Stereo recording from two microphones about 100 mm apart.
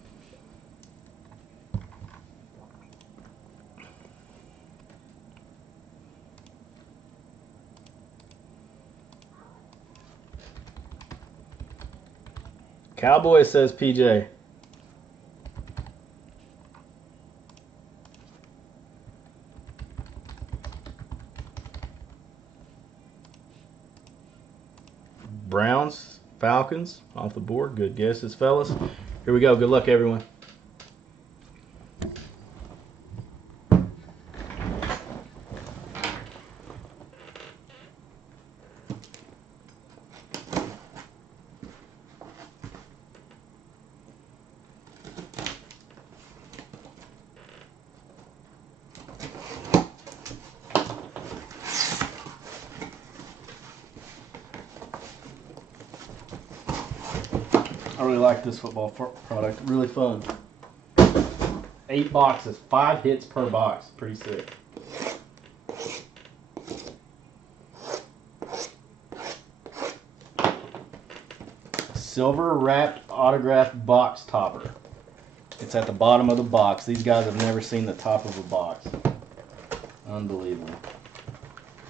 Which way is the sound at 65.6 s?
30° right (ahead or behind).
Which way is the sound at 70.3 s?
5° right (ahead or behind).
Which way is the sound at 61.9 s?
10° right (ahead or behind).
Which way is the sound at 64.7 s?
30° right (ahead or behind).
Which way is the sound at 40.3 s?
35° right (ahead or behind).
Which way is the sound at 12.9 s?
20° left (ahead or behind).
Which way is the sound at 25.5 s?
10° left (ahead or behind).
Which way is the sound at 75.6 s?
Centre (ahead or behind).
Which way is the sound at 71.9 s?
5° right (ahead or behind).